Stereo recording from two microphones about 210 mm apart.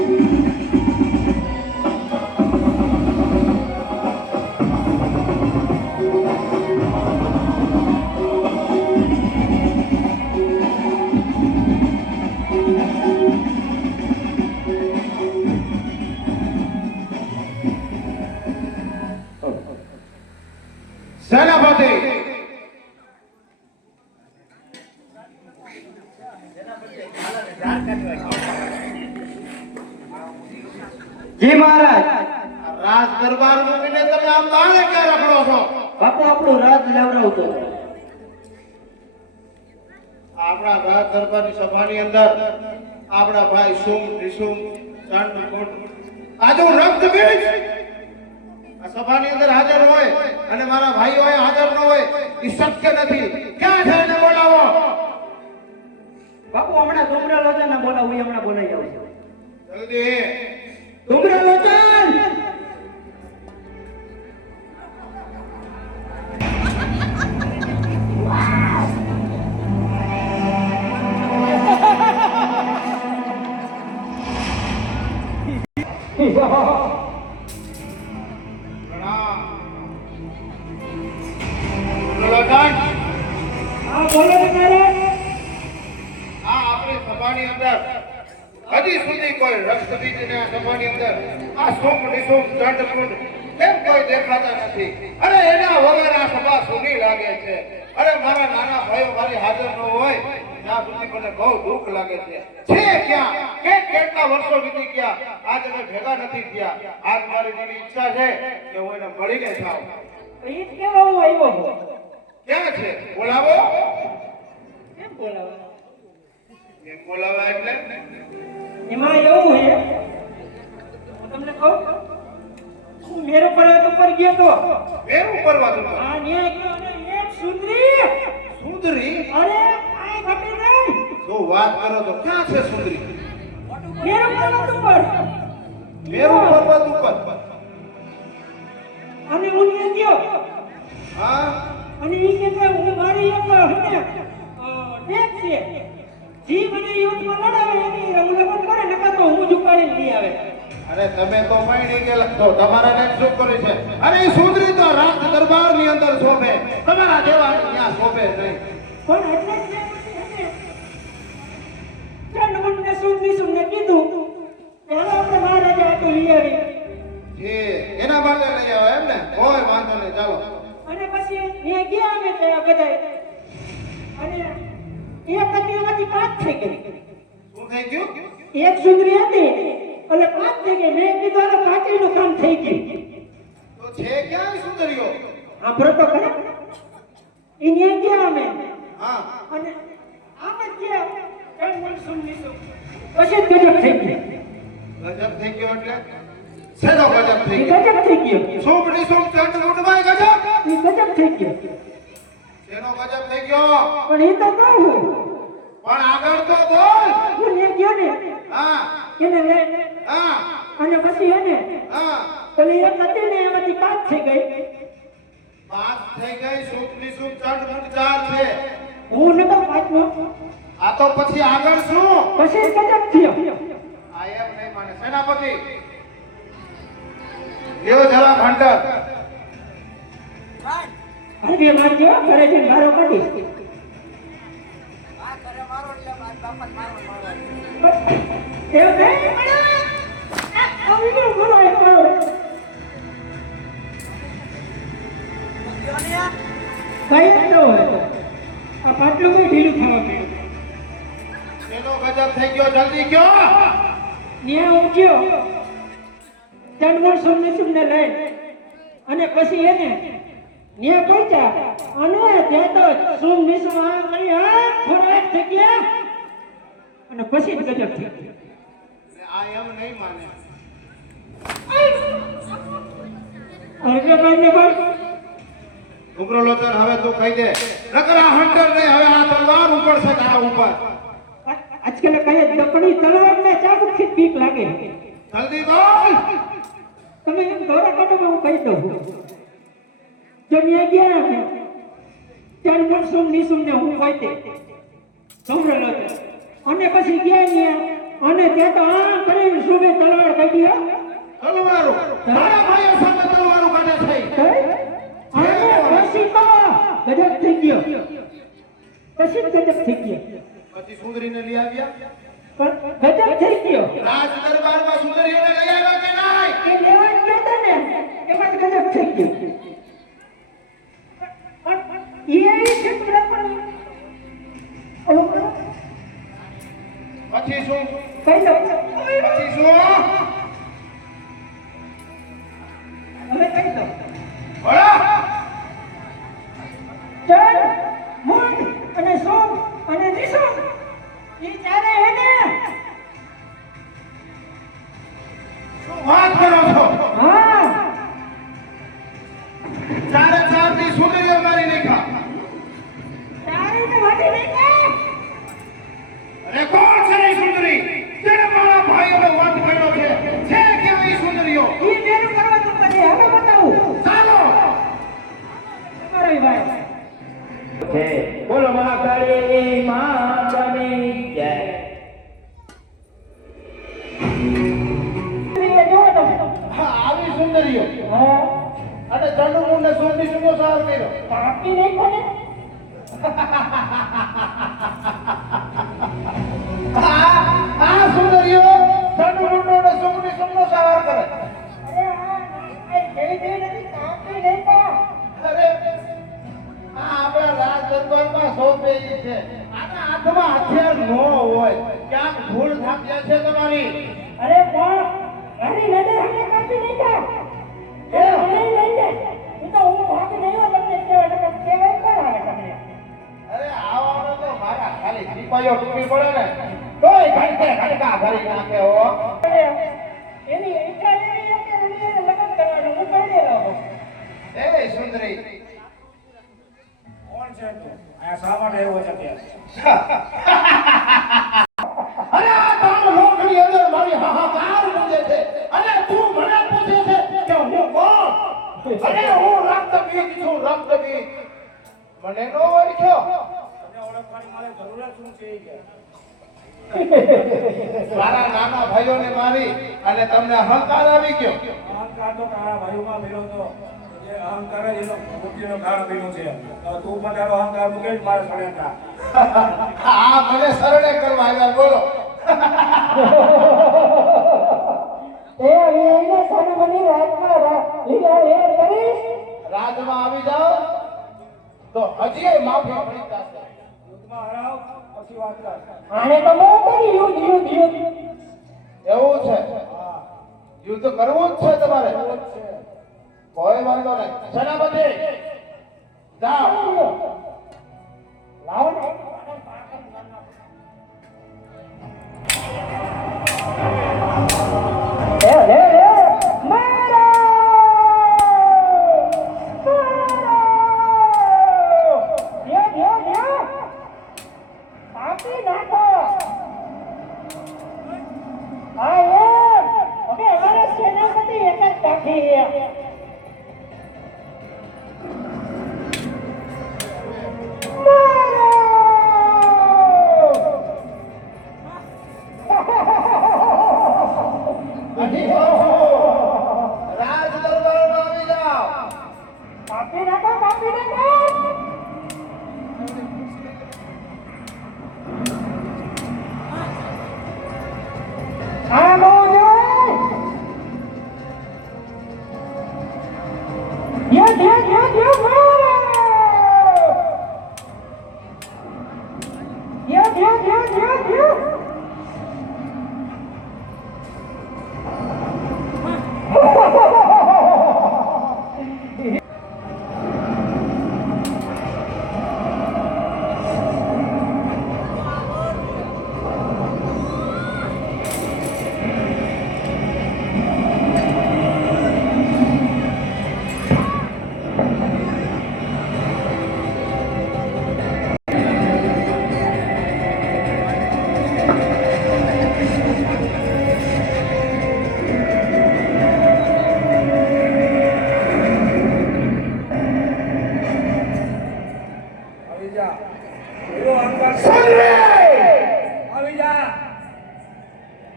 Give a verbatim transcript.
सेनापति जी महाराज राज दरबार મૂકીને તમે આમ બાણે કે રખડો છો બાપુ આપણો રાજ લેવરાવતો આપણા રાજ દરબારની સભાની અંદર આપણા ભાઈ સુમ નિસુમ ચાંદ કોટ આજુ રક્ત બીજ આ સભાની અંદર હાજર હોય અને મારા ભાઈઓ અહીં હાજર ન હોય એ શક્ય નથી ક્યાં છે એને બોલાવો બાપુ હમણાં ડુમરા લોચનને બોલાવું એ હમણાં બોલાઈ આવશે જલ્દી ડુમરા લોચન હજી સુધી કોઈ રક્તબીજને આ સભાની અંદર આ સોમ નિસુમ ચંડકુંડ કેમ કોઈ દેખાતા નથી અરે એના વગર આ સભા સુની લાગે છે અરે મારા નાના ભાઈઓ મારી હાજર ન હોય ત્યાં સુધી મને બહુ દુઃખ લાગે છે છે ક્યાં કે કેટલા વર્ષો વીતી ગયા આજ અમે ભેગા નથી થયા આજ મારી દિલી ઈચ્છા છે કે હું એને મળીને જાઉં ઈ કેવો આવ્યો ક્યાં છે બોલાવો કેમ બોલાવો કેમ બોલાવા એટલે એમાં એવું છે તમને કહું હું મેરો પર્વત ઉપર ગયો તો મેરો પર્વત ઉપર હા ને ગયો અને એક સુંદરી સુંદરી અરે આ ઘટી ગઈ તો વાત કરો તો ક્યાં છે સુંદરી મેરો પર્વત ઉપર મેરો પર્વત ઉપર અને હું ને ગયો હા અને ઈ કે હું મારી એક હને દેખ છે જી મને યુદ્ધમાં લડાવે એની રમલગન કરે નકા તો હું ઝુકાડી લઈ આવે અરે તમે તો માઈડી ગેલા તો તમારા ને શું કરે છે અરે ઈ સુંદરી તો રાજ દરબાર ની અંદર શોભે તમારા જેવા ત્યાં શોભે નહીં પણ એટલે Kan મને સુનની સુનને કીધું ચાલો આપણે મહારાજા આટો લઈ આવી એ એના માટે લઈ આવ્યા એમ ને કોઈ વાંધો નહીં ચાલો અને પછી એ ગયા અમે ત્યાં બધાય અને એક કટીમાંથી પાંચ થઈ ગઈ શું થઈ ગયું એક સુંદરી હતી એટલે પાંચ થઈ ગઈ મેં કીધું આ પાંચેયનું કામ થઈ ગયું તો છે ક્યાં સુંદરીઓ આ ભરતો કરે એને ગયા અમે હા અને આમ જ ગયા કઈ મન સુનની સુન પછી ગજબ થઈ ગઈ ગજબ થઈ ગયો એટલે સેનો ગજબ થઈ ગયો ગજબ થઈ ગયો સોપડી સોપ ચંડ મુંડમાં ગજબ એ ગજબ થઈ ગયો સેનો ગજબ થઈ ગયો પણ એ તો કહું પણ આગળ તો બોલ હું એ ગયો ને હા એને લે હા અને પછી એને હા પેલી એક હતી ને એમાંથી પાંચ થઈ ગઈ પાંચ થઈ ગઈ સોપડી સોપ ચંડ મુંડ ચાર છે હું નતો પાંચમો આ તો પછી આગળ શું પછી ગજબ થયો આ એમ નહીં માને સેનાપતિ દેવ જરા ભંડર આજે મારજો કરે છે મારો કાઢી આ કરે મારો એટલે માર બાપા મારો મારો એ નહીં આ અવિનો બોલો એ બોલો કઈ તો આ પાટલું કોઈ ઢીલું થવા માંડ્યું એનો ગજબ થઈ ગયો જલ્દી ગયો ન્યા ઉઠ્યો જન્મર સુમને સુમને લઈ અને પછી એને ન્યા પહોંચ્યા અને તે તો સુમ નિસમ આ કરી હા ફોરેટ થઈ ગયા અને પછી ગજબ થઈ ગયો આ એમ નહીં માને અરે માને બોલ ઉમરો લોચર હવે તું કહી દે નકર આ હંટર નહીં હવે આ તલવાર ઉપર છે આ ઉપર આજકાલ કઈ દપડી તલવાર ને ચાબુકથી બીક લાગે જલ્દી બોલ તમે એમ દોરા કાઢો હું કહી દઉં જમ્યા ગયા છે ચાર મનસુમ નિસુમ ને હું હોય તે ઉમરો લોચર અને પછી ગયા ન્યા અને ત્યાં તો આ કરીને સુબે તલવાર કાઢી તલવારો મારા ભાઈ સામે તલવારો કાઢે છે ગજબ થઈ ગયો પછી ગજબ થઈ ગયો. પછી સુંદરીને લઈ આવ્યા. પણ ગજબ થઈ ગયો. રાજ દરબારમાં સુંદરીઓને લઈ આવ્યા કે નહીં? એ લેવા ગયા ને એમાં ગજબ થઈ ગયો. એ ક્ષેત્ર પર પછી શું કઈ દો પછી શું હવે કઈ દો ઓલા ચાર મુંડ અને સોમ અને દિશો એ ચારે એને શું વાત કરો છો? હા ચારે ચાર ની સુંદરીઓ મારી નાખા. ચારે ને વાટી નાખા. અરે કોણ છે એ સુંદરી? તેણે મારા ભાઈઓને વાત કર્યો છે. છે કેવી સુંદરીઓ? ઈ બેરું કરવા તો પડે. હવે બતાવું. ચાલો અરે ભાઈ છે બોલો મહાકાળી માતાની જય. આવી સુંદરીઓ હા અને ચંડુ ને સોની સુનો સાર કર્યો. કાપી નહીં કોને? આ સુંદરીઓ ચંડુ ને સોની સુનો સાર કરે. અરે આ એ જેવી જેવી નથી કાપી નહીં કો. અરે આ આપણા રાજ દરબારમાં સોંપેલી છે. આના હાથમાં હથિયાર ન હોય. ક્યાંક ભૂલ થાકી છે તમારી. અરે પણ મારી નજર હમે કાપી નહીં કો. એ મને લઈ જાય. તું તો હું ભાગી નહીં તમને કેવા કેવાય કરાવે તમને. અરે આવવાનો તો મારા ખાલી સિપાઈઓ ટૂંકી પડે ને તોય ઘંટે ઘંટા ભરી નાખે હો. એની ઈચ્છા એવી કે એને લગન કરવાનું હું કહી દેલો. એ સુંદરી કોણ છે તું? આ સામાન આવ્યો છે ત્યાં. અરે આ તારો લોકની અંદર મારી હાહાકાર મૂજે છે અને તું મને પૂછે છે કે હું કોણ? અરે હું રક્તબીજ છું. રક્તબીજ મને નો ઓળખ્યો. તને ઓળખવાની મારે જરૂર શું છે કે મારા નાના ભાઈઓને મારી અને તમને અહંકાર આવી ગયો. અહંકાર તો તારા ભાઈઓમાં મેળો તો જે અહંકાર જ એનો બુદ્ધિનો કારણ બન્યું છે. તું પણ તારો અહંકાર મૂકે જ મારે શરણે કા. આ મને શરણે કરવા આવ્યા બોલો. એ એને સનમની રાજમાં લીલા લેર કરીશ. રાજમાં આવી જાઓ તો હજી માફી મળી જશે. યુદ્ધમાં હરાવ પછી વાત કર. આને તો બહુ કરી યુદ્ધ યુદ્ધ યુદ્ધ એવું છે. હા યુદ્ધ કરવું જ છે તમારે. કોઈ વાંધો નહીં. સેનાપતિ જાઓ લાવો ને. લે લે લે મારો મારો યે યે યે કાપી નાખો. આ એ હવે અમારા સેનાપતિ એક જ કાઢી. આવી જા.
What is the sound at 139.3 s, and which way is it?
A woman's voice, 55° right (ahead or behind).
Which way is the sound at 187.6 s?
55° right (ahead or behind).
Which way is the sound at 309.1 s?
55° right (ahead or behind).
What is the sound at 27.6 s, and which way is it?
Speech, 55° left (ahead or behind).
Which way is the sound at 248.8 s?
55° right (ahead or behind).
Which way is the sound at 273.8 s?
55° right (ahead or behind).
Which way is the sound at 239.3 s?
55° right (ahead or behind).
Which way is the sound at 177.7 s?
55° right (ahead or behind).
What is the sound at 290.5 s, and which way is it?
A man's voice, 55° right (ahead or behind).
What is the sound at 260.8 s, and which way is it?
Speech, 55° right (ahead or behind).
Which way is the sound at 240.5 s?
55° right (ahead or behind).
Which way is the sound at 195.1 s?
55° right (ahead or behind).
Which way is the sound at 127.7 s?
55° right (ahead or behind).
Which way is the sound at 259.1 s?
55° right (ahead or behind).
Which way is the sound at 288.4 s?
55° right (ahead or behind).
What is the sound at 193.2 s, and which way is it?
A man's voice, 55° right (ahead or behind).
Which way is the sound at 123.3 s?
55° right (ahead or behind).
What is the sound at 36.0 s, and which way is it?
A man's voice, 55° right (ahead or behind).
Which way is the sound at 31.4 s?
55° right (ahead or behind).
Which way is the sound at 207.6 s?
55° right (ahead or behind).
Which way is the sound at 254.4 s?
55° right (ahead or behind).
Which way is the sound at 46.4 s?
55° right (ahead or behind).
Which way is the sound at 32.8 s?
55° right (ahead or behind).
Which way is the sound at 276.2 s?
55° right (ahead or behind).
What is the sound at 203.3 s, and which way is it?
A man's voice, 55° right (ahead or behind).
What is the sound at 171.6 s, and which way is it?
A woman's voice, 55° right (ahead or behind).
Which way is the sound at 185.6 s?
55° right (ahead or behind).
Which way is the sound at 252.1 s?
55° right (ahead or behind).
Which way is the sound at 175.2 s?
55° right (ahead or behind).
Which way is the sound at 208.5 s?
55° right (ahead or behind).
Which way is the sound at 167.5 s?
55° right (ahead or behind).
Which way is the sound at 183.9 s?
55° right (ahead or behind).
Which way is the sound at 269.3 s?
55° right (ahead or behind).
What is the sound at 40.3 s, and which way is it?
A man's voice, 55° right (ahead or behind).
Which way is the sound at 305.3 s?
55° right (ahead or behind).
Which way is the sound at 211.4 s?
50° right (ahead or behind).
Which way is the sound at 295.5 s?
50° right (ahead or behind).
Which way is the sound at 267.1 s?
55° right (ahead or behind).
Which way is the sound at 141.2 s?
55° right (ahead or behind).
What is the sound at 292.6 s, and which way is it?
A man's voice, 55° right (ahead or behind).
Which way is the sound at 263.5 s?
55° right (ahead or behind).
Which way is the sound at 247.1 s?
55° right (ahead or behind).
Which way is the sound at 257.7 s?
55° right (ahead or behind).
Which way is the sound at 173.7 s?
55° right (ahead or behind).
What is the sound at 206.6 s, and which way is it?
Speech, 55° right (ahead or behind).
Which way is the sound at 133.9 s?
55° right (ahead or behind).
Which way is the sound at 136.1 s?
55° right (ahead or behind).